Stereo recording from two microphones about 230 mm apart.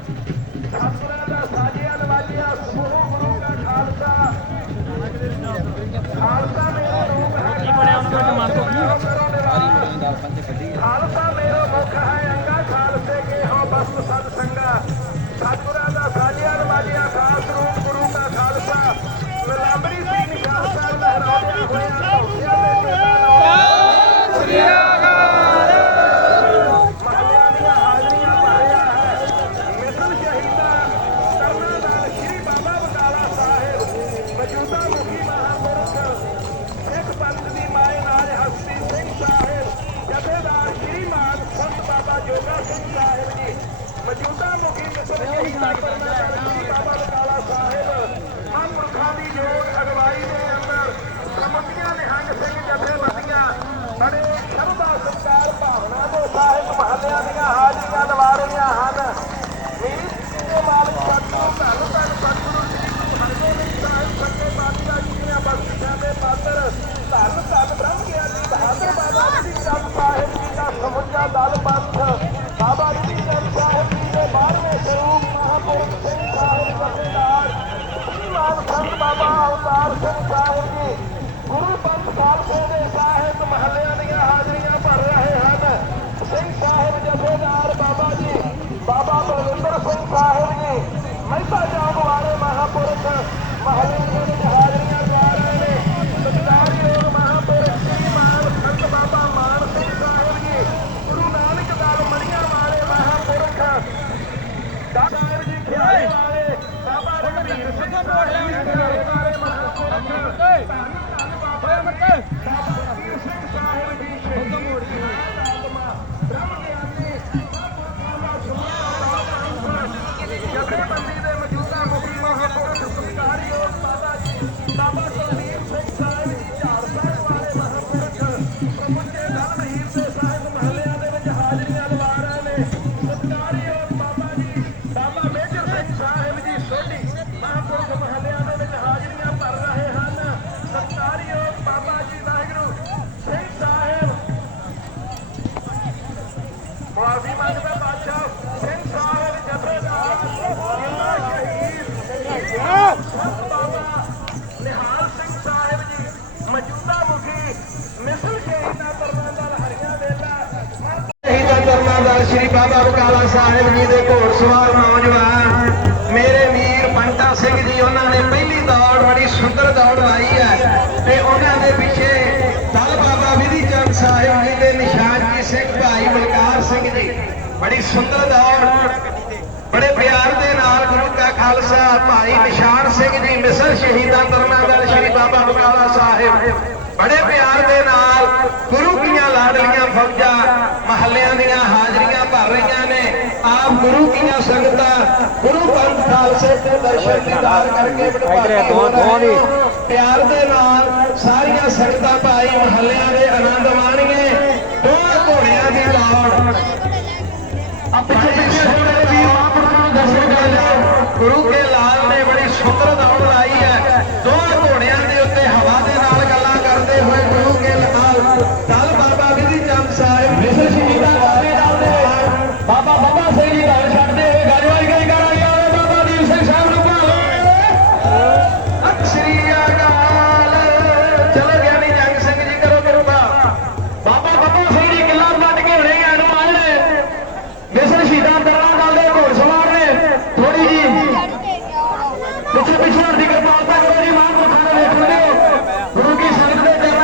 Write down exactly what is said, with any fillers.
ਸਤਿਗੁਰਾਂ ਦਾ ਸਾਜਿਆ ਨਵਾਜਿਆ ਸਮੂਹ ਗੁਰੂ ਦਾ ਖਾਲਸਾ ਖਾਲਸਾ ਮੇਰਾ ਰੂਪ ਹੈ ਖਾਲਸਾ ਮੇਰਾ ਮੁਖ ਹੈ ਅੰਗਾ ਖਾਲਸੇ ਕੇ ਹੋ ਬਸਤ ਸਤ ਸੰਗਾ ਸਤਿਗੁਰਾਂ ਦਾ ਸਾਜਿਆ ਨਵਾਜਿਆ ਖਾਸ ਰੂਪ ਗੁਰੂ ਦਾ ਖਾਲਸਾ ਲੰਬੜੀ ਸਿੰਘ ਨਿਗਾਹ ਸਾਹਿਬ ਲਹਿਰਾਉਂਦਿਆਂ ਹੋਇਆਂ ਧੌਸਿਆਂ ਦੇ ਚੇਤਾਂ ਮਹੱਲਿਆਂ ਦੀਆਂ ਹਾਜ਼ਰੀਆਂ ਭਰ ਰਿਹਾ ਹੈ ਮਿਸਲ ਸ਼ਹੀਦਾਂ ਕਰਨਾ ਦਾਨ ਸ਼੍ਰੀ ਬਾਬਾ ਬਟਾਲਾ ਸਾਹਿਬ ਮੌਜੂਦਾ ਮੁਖੀ ਮਹਾਂਪੁਰਖ ਸਿੱਖ ਪੰਥ ਦੀ ਮਾਏ ਨਾਲ ਹਸਤੀ ਸਿੰਘ ਸਾਹਿਬ ਜਥੇਦਾਰ ਸ਼੍ਰੀ ਮਾਨ ਸੰਤ ਬਾਬਾ ਜੋਗਾ ਸਿੰਘ ਸਾਹਿਬ ਜੀ ਮੌਜੂਦਾ ਮੁਖੀ ਮਿਸਲ ਸ਼ਹੀਦਾਂ ਕਰਨਾ ਦਾਨ ਸ਼੍ਰੀ ਬਾਬਾ ਬਟਾਲਾ ਸਾਹਿਬ ਮਹਾਂਪੁਰਖਾਂ ਦੀ ਜੋਗ ਅਗਵਾਈ ਦੇ ਅੰਦਰ ਸਮੁੰਦੀਆਂ ਨਿਹੰਗ ਸਿੰਘ ਜਥੇਬੰਦੀਆਂ ਬੜੇ ਸ਼ਰਧਾ ਸਤਿਕਾਰ ਭਾਵਨਾ ਦੇ ਸਾਹਿਬ ਮਹੱਲਿਆਂ ਦੀਆਂ ਹਾਜ਼ਰੀਆਂ ਲਵਾ ਰਹੀਆਂ ਹਨ ਮੇਰੀ ਮਾਲਕ ਸਤਿਗੁਰੂ ਧੰਨ ਧੰਨ ਸਤਿਗੁਰੂ ਸ੍ਰੀ ਗੁਰੂ ਹਰਗੋਬਿੰਦ ਸਾਹਿਬ ਸੱਚੇ ਪਾਤਸ਼ਾਹ ਜੀ ਦੀਆਂ ਬਖਸ਼ਿਸ਼ਾਂ ਦੇ ਪਾਤਰ ਧੰਨ ਧੰਨ ਬ੍ਰਹਮ ਗਿਆਨੀ ਬਹਾਦਰ ਬਾਬਾ ਜੀ ਚੰਦ ਸਾਹਿਬ ਜੀ ਦਾ ਸਮੁੱਚਾ ਦਲ ਪੰਥ ਬਾਬਾ ਜੀ ਚੰਦ ਸਾਹਿਬ ਜੀ ਦੇ ਬਾਰ੍ਹਵੇਂ ਸਰੂਪ ਮਹਾਂਪੁਰਖ ਸਿੰਘ ਸਾਹਿਬ ਜਥੇਦਾਰ ਮਾਨ ਸੰਤ ਬਾਬਾ ਅਵਤਾਰ ਸਿੰਘ ਸਾਹਿਬ ਜੀ ਗੁਰੂ ਪੰਥ ਖਾਲਸੇ ਦੇ ਸਾਹਿਬ ਮਹੱਲਿਆਂ ਦੀਆਂ ਹਾਜ਼ਰੀਆਂ ਭਰ ਰਹੇ ਹਨ ਸਿੰਘ ਸਾਹਿਬ ਜਥੇਦਾਰ ਬਾਬਾ ਜੀ ਬਾਬਾ ਬਲਵਿੰਦਰ ਸਿੰਘ ਸਾਹਿਬ ਜੀ ਮਹਿਤਾ ਜਾਮ ਵਾਲੇ ਮਹਾਂਪੁਰਖ ਮਹੱਲੇ ਦੀਆਂ ਹਾਜ਼ਰੀਆਂ ਜਾ ਰਹੇ ਨੇ ਸਤਿਕਾਰਯੋਗ ਮਹਾਂਪੁਰਖ ਸ੍ਰੀ ਮਾਨ ਸੰਤ ਬਾਬਾ ਮਾਨ ਸਿੰਘ ਸਾਹਿਬ ਜੀ ਗੁਰੂ ਨਾਨਕ ਦਲ ਮੜੀਆਂ ਵਾਲੇ ਮਹਾਂਪੁਰਖ ਸਾਹਿਬ ਜੀ ਖਿਆਲੇ ਵਾਲੇ ਬਾਬਾ ਰਘਬੀਰ ਸਿੰਘ ਵਾਲੇ ਮਹਾਂਪੁਰਖ ਧੰਨ ਧੰਨ ਬਾਬਾ ਰਘਬੀਰ ਸਿੰਘ ਸਾਹਿਬ ਜੀ ਸ਼ਹੀਦ ਬ੍ਰਹਮ ਗਿਆਨੀ ਜਥੇਬੰਦੀ ਦੇ ਮੌਜੂਦਾ ਮੁਖੀ ਮਹਾਂਪੁਰਖ ਸਤਿਕਾਰਯੋਗ ਬਾਬਾ ਜੀ ਬਾਬਾ ਕੁਲਦੀਪ ਸਿੰਘ ਸਾਹਿਬ ਜੀ ਝਾੜ ਸਾਹਿਬ ਵਾਲੇ ਮਹਾਂਪੁਰਖ ਸਮੁੱਚੇ ਦਲ ਮਹੀਰ ਦੇ ਸਾਹਿਬ ਮਹੱਲਿਆਂ ਦੇ ਵਿੱਚ ਹਾਜ਼ਰੀਆਂ ਲਵਾ ਰਹੇ ਨੇ ਸਤਿਕਾਰਯੋਗ ਬਾਬਾ ਜੀ ਬਾਬਾ ਮੇਜਰ ਸਿੰਘ ਸਾਹਿਬ ਜੀ ਸੋਢੀ ਮਹਾਂਪੁਰਖ ਮਹੱਲਿਆਂ ਦੇ ਵਿੱਚ ਹਾਜ਼ਰੀਆਂ ਭਰ ਰਹੇ ਹਨ ਸਤਿਕਾਰਯੋਗ ਬਾਬਾ ਜੀ ਵਾਹਿਗੁਰੂ ਸਿੰਘ ਸਾਹਿਬ ਮੁਆਫ਼ੀ ਮੰਗਦਾ ਬਾਦਸ਼ਾਹ ਸਿੰਘ ਸਾਹਿਬ ਜਥੇਦਾਰ ਜਿੰਨਾ ਸ਼ਹੀਦ ਬਾਬਾ ਨਿਹਾਲ ਸਿੰਘ ਸਾਹਿਬ ਜੀ ਮੌਜੂਦਾ ਮੁਖੀ ਮਿਸਲ ਸ਼ਹੀਦਾਂ ਤਰਨਾਂ ਦਾ ਹਰੀਆਂ ਵੇਲਾ ਸ਼ਹੀਦਾਂ ਤਰਨਾਂ ਦਾ ਸ਼੍ਰੀ ਬਾਬਾ ਬਟਾਲਾ ਸਾਹਿਬ ਜੀ ਦੇ ਘੋੜ ਸਵਾਰ ਨੌਜਵਾਨ ਮੇਰੇ ਵੀਰ ਬੰਟਾ ਸਿੰਘ ਜੀ ਉਹਨਾਂ ਨੇ ਪਹਿਲੀ ਦੌੜ ਬੜੀ ਸੁੰਦਰ ਦੌੜ ਲਾਈ ਹੈ ਤੇ ਉਹਨਾਂ ਦੇ ਪਿੱਛੇ ਦਲ ਬਾਬਾ ਵਿਧੀ ਚੰਦ ਸਾਹਿਬ ਜੀ ਦੇ ਨਿਸ਼ਾਨਜੀ ਸਿੰਘ ਭਾਈ ਬਲਕਾਰ ਸਿੰਘ ਜੀ ਬੜੀ ਸੁੰਦਰ ਦੌੜ ਬੜੇ ਪਿਆਰ ਦੇ ਨਾਲ ਗੁਰੂ ਕਾ ਖਾਲਸਾ ਭਾਈ ਨਿਸ਼ਾਨ ਸਿੰਘ ਜੀ ਮਿਸਲ ਸ਼ਹੀਦਾਂ ਤਰਨਾਂ ਦਾ ਸ਼੍ਰੀ ਬਾਬਾ ਬਟਾਲਾ ਸਾਹਿਬ ਬੜੇ ਪਿਆਰ ਦੇ ਨਾਲ ਗੁਰੂ ਕੀਆਂ ਲਾਡਲੀਆਂ ਫੌਜਾਂ ਮਹੱਲਿਆਂ ਦੀਆਂ ਹਾਜ਼ਰੀਆਂ ਭਰ ਰਹੀਆਂ ਨੇ ਆਪ ਗੁਰੂ ਕੀਆਂ ਸੰਗਤਾਂ ਗੁਰੂ ਪੰਥ ਖਾਲਸੇ ਦੇ ਦਰਸ਼ਨ ਦੀਦਾਰ ਕਰਕੇ ਪਿਆਰ ਦੇ ਨਾਲ ਸਾਰੀਆਂ ਸੰਗਤਾਂ ਭਾਈ ਮਹੱਲਿਆਂ ਦੇ ਆਨੰਦ ਮਾਣੀਏ ਦੋਹਾਂ ਘੋੜਿਆਂ ਦੀ ਦੌੜ ਗੁਰੂ ਕੇ ਲਾਲ ਨੇ ਬੜੀ ਸੁੰਦਰ ਦੌੜ ਲਾਈ ਹੈ ਦੋਹਾਂ ਘੋੜਿਆਂ ਦੇ ਉੱਤੇ ਹਵਾ ਦੇ ਨਾਲ ਗੱਲਾਂ ਕਰਦੇ ਹੋਏ ਗੁਰੂ ਕੇ ਲਾਲ ਦਲ ਬਾਬਾ ਵਿਧੀ ਚੰਦ ਸਾਹਿਬ ਮਿਸਲ ਸ਼ਹੀਦਾਂ ਦੇ ਬਾਬਾ ਬਾਬਾ ਸਿੰਘ ਜੀ ਦੌੜ ਛੱਡਦੇ ਹੋਏ ਗਾਜਵਾਈ ਗਈ ਕਰਾਂਗੇ ਬਾਬਾ ਦੀਪ ਸਿੰਘ ਸਾਹਿਬ ਨੂੰ ਭਾਵੇਂ ਸ੍ਰੀ ਅਕਾਲ ਚਲੋ ਗਿਆਨੀ ਜੰਗ ਸਿੰਘ ਜੀ ਕਰੋ ਕਿਰਪਾ ਬਾਬਾ ਬਾਬਾ ਸਿੰਘ ਜੀ ਕਿੱਲਾ ਵੱਟ ਕੇ ਹੁਣੇ ਆਣੂ ਆਲੇ ਮਿਸਲ ਸ਼ਹੀਦਾਂ ਤਰਨਾਂ ਦਲ ਦੇ ਘੋੜ ਸਵਾਰ ਨੇ ਥੋੜੀ ਜੀ ਪਿੱਛੇ ਪਿੱਛੇ ਦੀ ਕਿਰਪਾਲਤਾ ਕਰੋ ਜੀ ਮਹਾਂਪੁਰਖਾਂ ਦੇ ਵੇਖਣ ਦਿਓ ਗੁਰੂ ਕੀ ਸੰਗਤ ਦੇ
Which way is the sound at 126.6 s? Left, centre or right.
Right.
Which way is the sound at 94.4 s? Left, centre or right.
Right.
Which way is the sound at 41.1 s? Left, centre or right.
Right.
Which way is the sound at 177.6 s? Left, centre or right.
Right.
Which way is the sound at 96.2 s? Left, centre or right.
Right.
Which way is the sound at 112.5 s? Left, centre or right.
Right.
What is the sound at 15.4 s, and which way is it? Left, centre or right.
Clip-clop, right.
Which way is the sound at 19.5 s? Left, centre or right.
Right.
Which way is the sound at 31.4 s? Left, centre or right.
Right.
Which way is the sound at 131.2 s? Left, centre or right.
Right.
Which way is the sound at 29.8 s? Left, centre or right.
Right.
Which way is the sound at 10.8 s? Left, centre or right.
Right.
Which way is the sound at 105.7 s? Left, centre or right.
Right.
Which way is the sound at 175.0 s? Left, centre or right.
Right.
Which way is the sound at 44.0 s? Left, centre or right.
Right.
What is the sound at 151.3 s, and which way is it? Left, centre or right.
Music, right.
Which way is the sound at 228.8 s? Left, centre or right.
Right.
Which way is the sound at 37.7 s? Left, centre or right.
Right.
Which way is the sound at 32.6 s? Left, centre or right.
Right.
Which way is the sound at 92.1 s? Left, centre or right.
Centre.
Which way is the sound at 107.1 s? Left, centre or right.
Right.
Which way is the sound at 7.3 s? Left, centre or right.
Right.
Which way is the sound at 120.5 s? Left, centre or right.
Right.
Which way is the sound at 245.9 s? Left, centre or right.
Right.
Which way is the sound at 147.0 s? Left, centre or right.
Right.